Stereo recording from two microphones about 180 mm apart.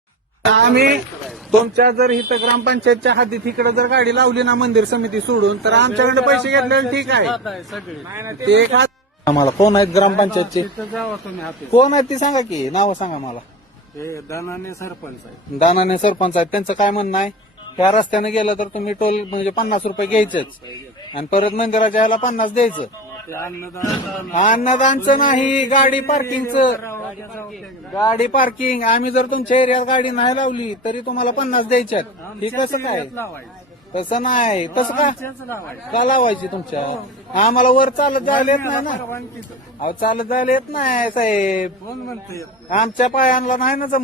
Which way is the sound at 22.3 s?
45° left (ahead or behind).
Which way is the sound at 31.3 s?
50° left (ahead or behind).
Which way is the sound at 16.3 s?
45° left (ahead or behind).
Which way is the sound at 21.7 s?
45° left (ahead or behind).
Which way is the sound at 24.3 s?
45° left (ahead or behind).